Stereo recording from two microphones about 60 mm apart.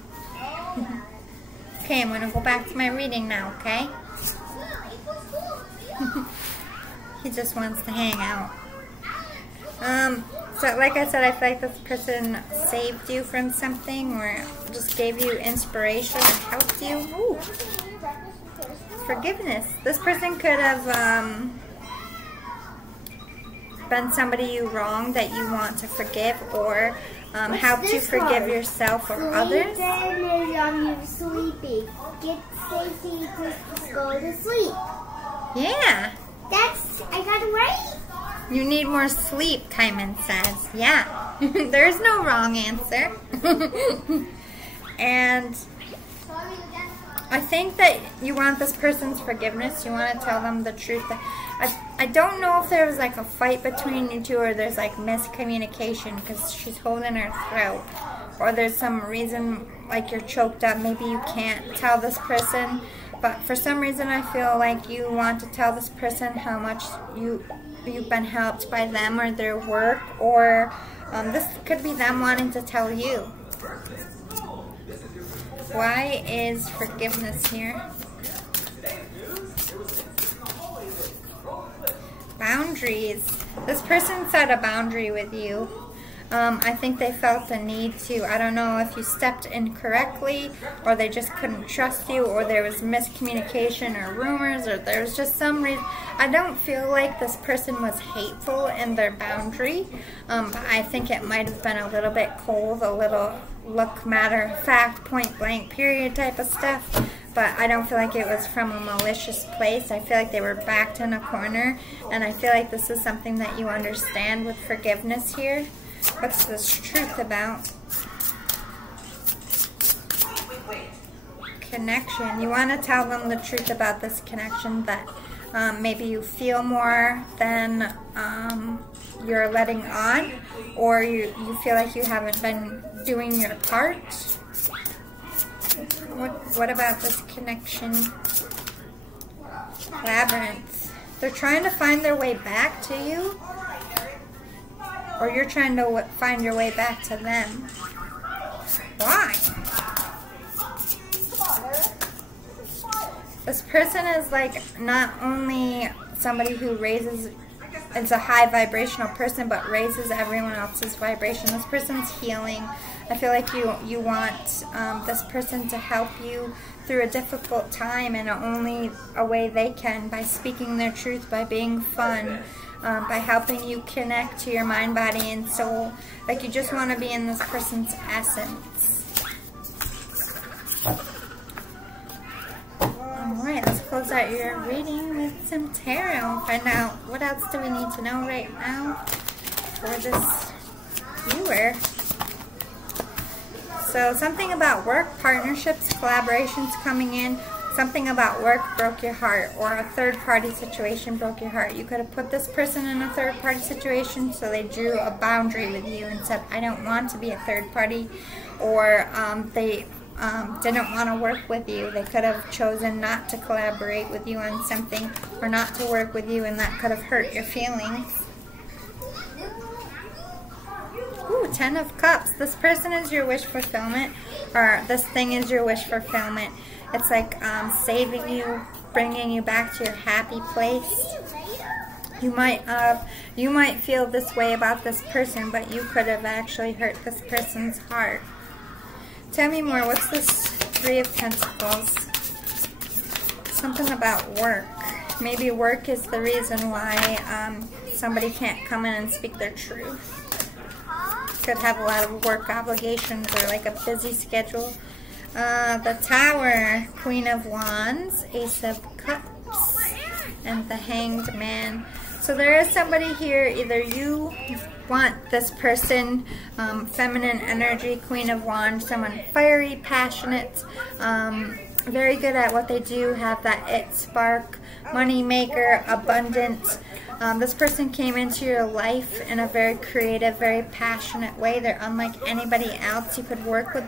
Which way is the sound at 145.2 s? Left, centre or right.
Centre.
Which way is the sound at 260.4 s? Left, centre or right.
Centre.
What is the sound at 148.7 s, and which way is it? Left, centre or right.
Shuffle, centre.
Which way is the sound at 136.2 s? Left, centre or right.
Centre.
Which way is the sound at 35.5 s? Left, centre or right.
Centre.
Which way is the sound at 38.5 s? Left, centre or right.
Centre.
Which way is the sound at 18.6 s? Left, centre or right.
Centre.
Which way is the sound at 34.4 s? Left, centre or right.
Left.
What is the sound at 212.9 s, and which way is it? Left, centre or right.
A woman's voice, centre.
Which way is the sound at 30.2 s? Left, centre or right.
Left.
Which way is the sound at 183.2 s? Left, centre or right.
Centre.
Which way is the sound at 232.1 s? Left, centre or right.
Centre.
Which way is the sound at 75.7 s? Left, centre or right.
Centre.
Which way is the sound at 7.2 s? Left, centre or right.
Centre.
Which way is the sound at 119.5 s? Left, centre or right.
Centre.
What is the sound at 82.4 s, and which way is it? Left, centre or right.
A woman's voice, centre.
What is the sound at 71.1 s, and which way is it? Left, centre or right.
A woman's voice, centre.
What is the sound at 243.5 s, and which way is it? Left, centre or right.
A woman's voice, centre.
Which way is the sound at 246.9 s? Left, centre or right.
Centre.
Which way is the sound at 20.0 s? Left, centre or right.
Centre.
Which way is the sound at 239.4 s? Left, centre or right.
Centre.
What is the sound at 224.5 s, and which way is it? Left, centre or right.
A woman's voice, centre.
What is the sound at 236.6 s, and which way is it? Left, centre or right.
A woman's voice, centre.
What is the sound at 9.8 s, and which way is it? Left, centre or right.
A woman's voice, centre.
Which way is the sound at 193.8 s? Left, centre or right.
Centre.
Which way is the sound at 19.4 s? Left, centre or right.
Centre.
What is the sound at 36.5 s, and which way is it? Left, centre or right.
A child's voice, left.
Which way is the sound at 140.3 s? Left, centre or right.
Centre.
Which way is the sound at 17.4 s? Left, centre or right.
Centre.